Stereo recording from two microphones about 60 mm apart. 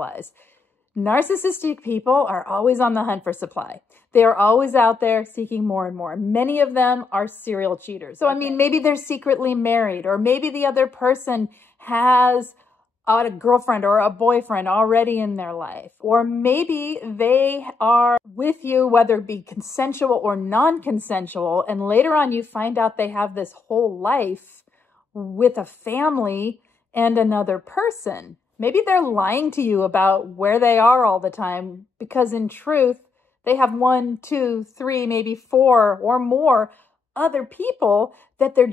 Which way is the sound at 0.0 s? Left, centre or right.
Left.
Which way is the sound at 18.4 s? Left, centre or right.
Left.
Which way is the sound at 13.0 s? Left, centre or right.
Left.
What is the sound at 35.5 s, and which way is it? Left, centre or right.
A woman's voice, left.